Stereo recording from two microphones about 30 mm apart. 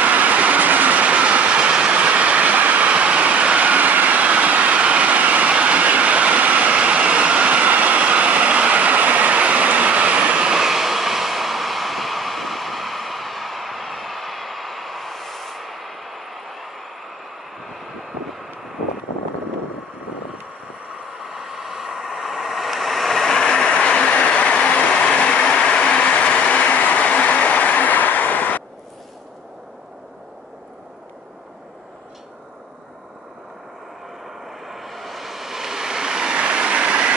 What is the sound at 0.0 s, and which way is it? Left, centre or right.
Train, right.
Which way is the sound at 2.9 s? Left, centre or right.
Right.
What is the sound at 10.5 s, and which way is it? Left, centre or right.
Vehicle, centre.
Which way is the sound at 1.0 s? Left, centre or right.
Right.